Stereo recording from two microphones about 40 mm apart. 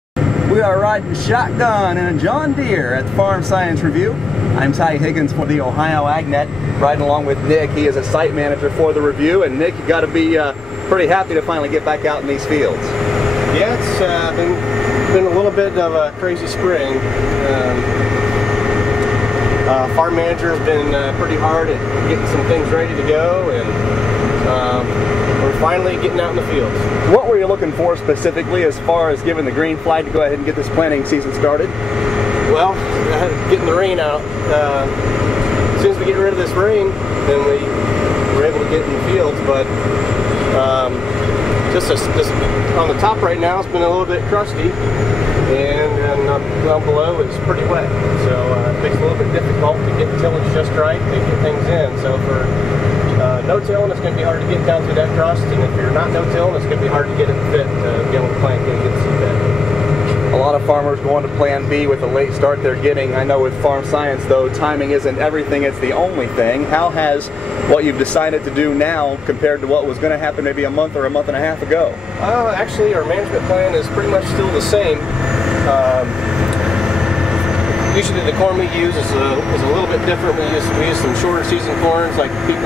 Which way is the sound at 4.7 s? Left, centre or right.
Centre.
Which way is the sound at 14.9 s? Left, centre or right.
Centre.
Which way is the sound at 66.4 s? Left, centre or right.
Left.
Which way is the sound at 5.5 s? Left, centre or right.
Centre.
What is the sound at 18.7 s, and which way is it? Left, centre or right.
Vehicle, centre.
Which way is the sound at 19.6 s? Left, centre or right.
Centre.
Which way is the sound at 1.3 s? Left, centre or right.
Centre.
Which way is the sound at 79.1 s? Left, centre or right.
Centre.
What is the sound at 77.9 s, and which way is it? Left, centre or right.
Speech, centre.